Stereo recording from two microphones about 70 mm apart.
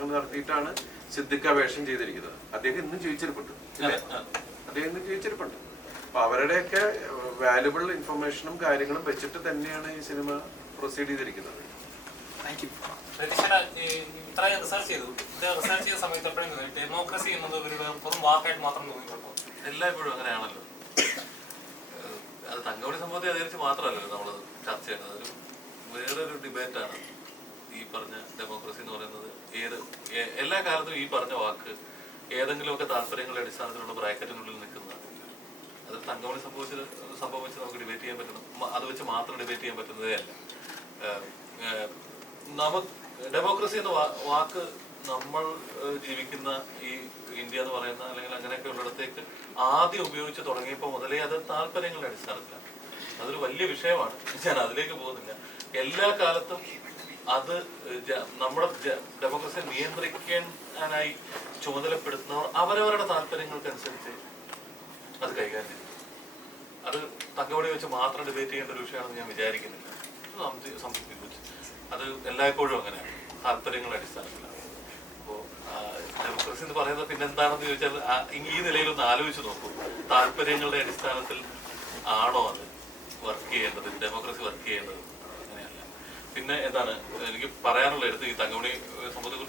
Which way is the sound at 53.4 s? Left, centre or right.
Centre.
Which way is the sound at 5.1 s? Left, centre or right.
Centre.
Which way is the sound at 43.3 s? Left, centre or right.
Centre.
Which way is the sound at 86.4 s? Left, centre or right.
Centre.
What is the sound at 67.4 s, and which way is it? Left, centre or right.
A man's voice, centre.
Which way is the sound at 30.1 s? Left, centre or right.
Centre.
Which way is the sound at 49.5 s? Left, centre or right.
Centre.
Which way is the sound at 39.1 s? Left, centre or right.
Centre.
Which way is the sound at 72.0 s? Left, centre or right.
Centre.